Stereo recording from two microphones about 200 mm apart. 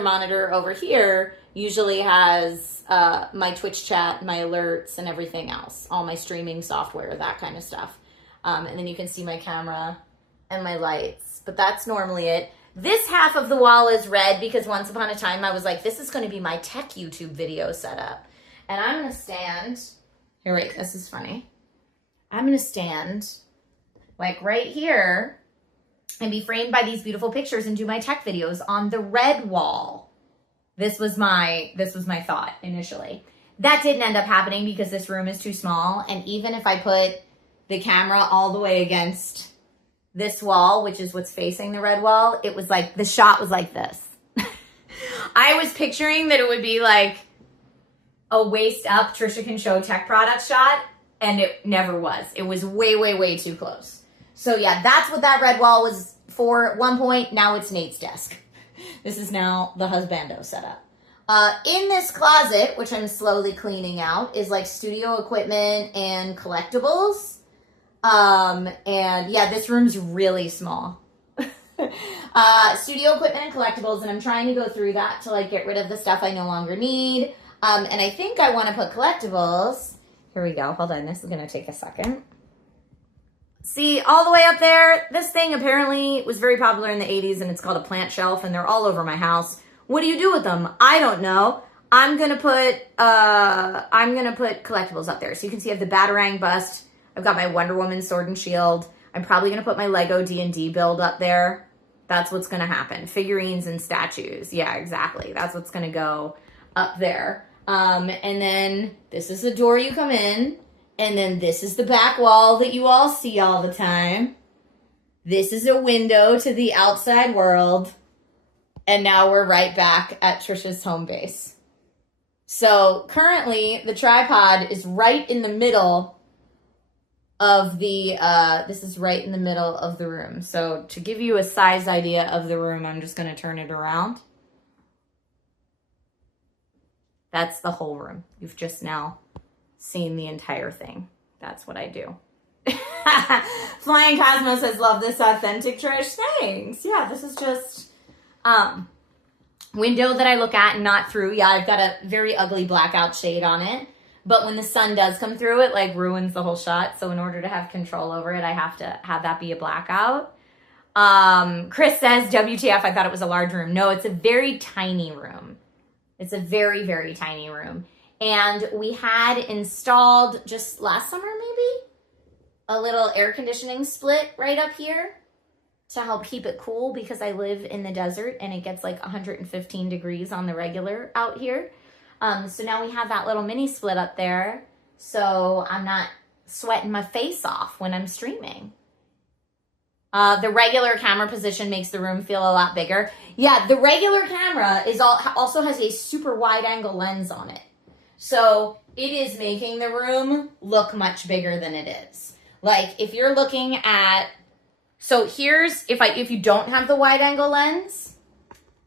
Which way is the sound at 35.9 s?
25° left (ahead or behind).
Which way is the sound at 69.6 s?
5° left (ahead or behind).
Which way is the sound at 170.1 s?
30° right (ahead or behind).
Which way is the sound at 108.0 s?
30° left (ahead or behind).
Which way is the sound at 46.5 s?
Centre (ahead or behind).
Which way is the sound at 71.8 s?
25° left (ahead or behind).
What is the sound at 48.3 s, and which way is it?
A woman's voice, 10° left (ahead or behind).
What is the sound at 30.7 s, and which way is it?
A woman's voice, 5° left (ahead or behind).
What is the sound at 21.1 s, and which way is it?
A woman's voice, 15° right (ahead or behind).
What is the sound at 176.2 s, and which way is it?
A woman's voice, centre (ahead or behind).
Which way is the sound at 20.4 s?
25° right (ahead or behind).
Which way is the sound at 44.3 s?
5° left (ahead or behind).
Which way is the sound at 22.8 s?
20° left (ahead or behind).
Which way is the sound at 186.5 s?
10° left (ahead or behind).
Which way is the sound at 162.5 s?
Centre (ahead or behind).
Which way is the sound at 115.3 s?
35° left (ahead or behind).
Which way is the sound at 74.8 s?
20° left (ahead or behind).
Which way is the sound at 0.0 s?
30° right (ahead or behind).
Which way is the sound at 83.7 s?
10° left (ahead or behind).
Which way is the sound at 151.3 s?
20° right (ahead or behind).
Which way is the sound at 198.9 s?
10° left (ahead or behind).